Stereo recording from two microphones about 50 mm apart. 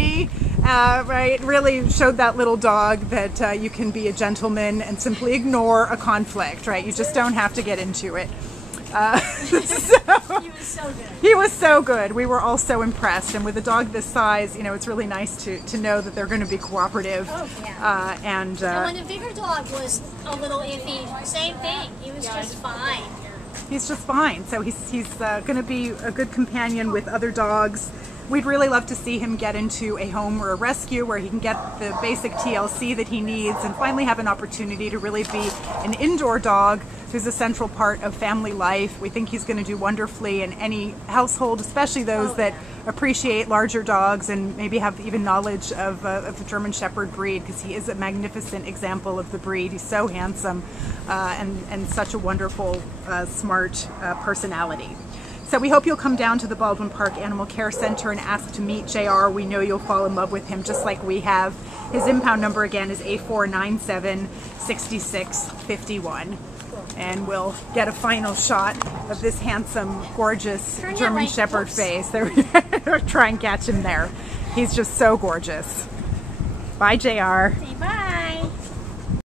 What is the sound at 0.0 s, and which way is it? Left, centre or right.
A woman's voice, centre.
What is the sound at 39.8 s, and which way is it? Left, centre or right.
A woman's voice, centre.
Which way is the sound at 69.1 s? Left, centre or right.
Centre.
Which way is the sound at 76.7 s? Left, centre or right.
Centre.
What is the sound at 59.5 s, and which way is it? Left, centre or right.
Speech, centre.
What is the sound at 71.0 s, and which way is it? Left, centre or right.
Speech, centre.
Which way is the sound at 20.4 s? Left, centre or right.
Centre.